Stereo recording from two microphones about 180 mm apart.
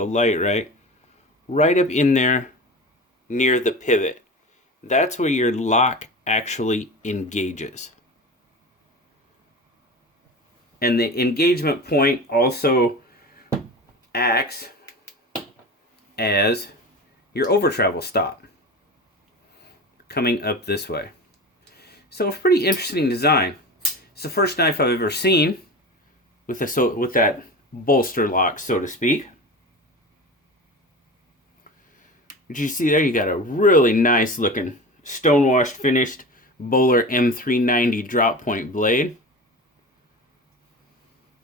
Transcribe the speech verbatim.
the light, right? Right up in there near the pivot. That's where your lock actually engages. And the engagement point also acts as your over travel stop coming up this way. So a pretty interesting design. It's the first knife I've ever seen with a so with that bolster lock, so to speak. But you see there, you got a really nice looking stonewashed finished Böhler M three ninety drop point blade.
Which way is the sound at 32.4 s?
45° left (ahead or behind).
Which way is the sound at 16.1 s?
65° left (ahead or behind).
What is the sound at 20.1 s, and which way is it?
Speech, 60° left (ahead or behind).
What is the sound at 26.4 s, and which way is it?
Speech, 50° left (ahead or behind).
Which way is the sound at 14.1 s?
60° left (ahead or behind).